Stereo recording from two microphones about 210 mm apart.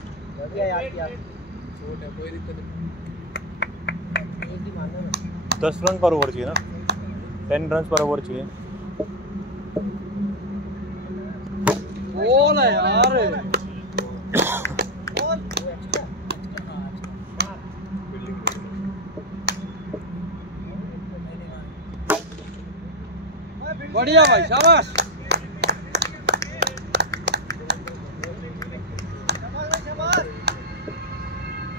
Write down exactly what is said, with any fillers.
दस रन पर ओवर चाहिए ना, टेन रन पर ओवर चाहिए। बॉल है यार, बढ़िया भाई, शाबाश।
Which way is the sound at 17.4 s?
55° right (ahead or behind).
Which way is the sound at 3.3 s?
55° left (ahead or behind).